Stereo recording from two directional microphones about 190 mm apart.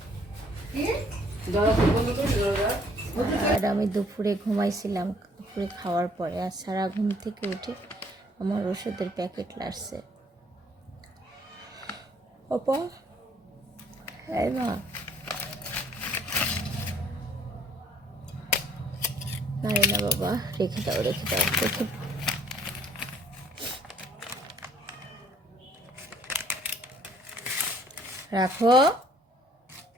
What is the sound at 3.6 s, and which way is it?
Speech, 20° right (ahead or behind).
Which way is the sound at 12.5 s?
15° right (ahead or behind).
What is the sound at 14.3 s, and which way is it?
Speech, 15° right (ahead or behind).